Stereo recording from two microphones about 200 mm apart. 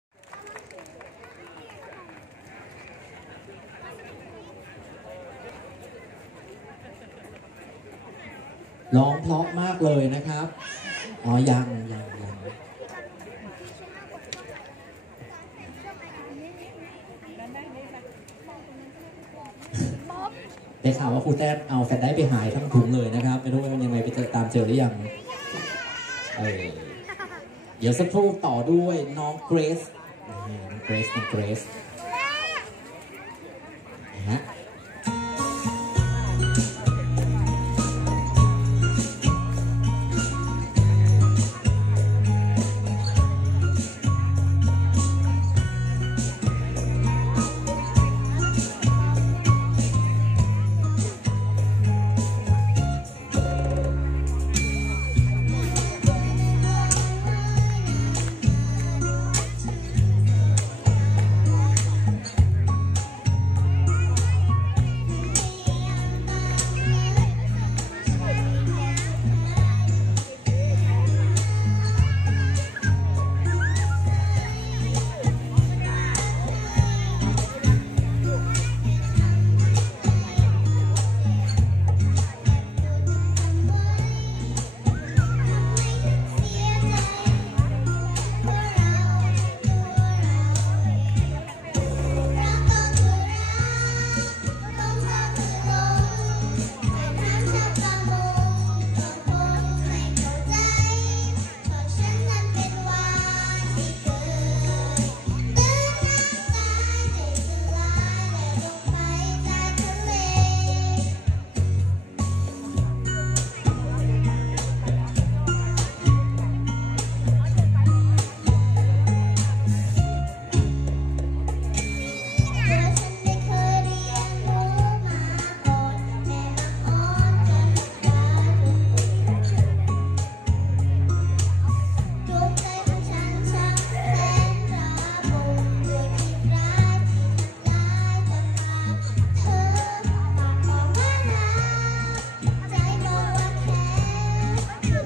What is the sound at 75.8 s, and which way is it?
Music, 30° right (ahead or behind).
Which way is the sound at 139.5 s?
30° right (ahead or behind).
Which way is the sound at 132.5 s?
30° right (ahead or behind).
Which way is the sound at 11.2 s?
30° right (ahead or behind).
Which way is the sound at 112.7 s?
30° right (ahead or behind).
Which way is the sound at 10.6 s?
10° right (ahead or behind).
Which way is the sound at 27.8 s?
30° right (ahead or behind).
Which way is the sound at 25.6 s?
15° left (ahead or behind).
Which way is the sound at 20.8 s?
30° right (ahead or behind).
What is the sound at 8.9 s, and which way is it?
A man's voice, 30° right (ahead or behind).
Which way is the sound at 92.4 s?
30° right (ahead or behind).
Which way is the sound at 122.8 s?
30° right (ahead or behind).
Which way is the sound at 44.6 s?
25° right (ahead or behind).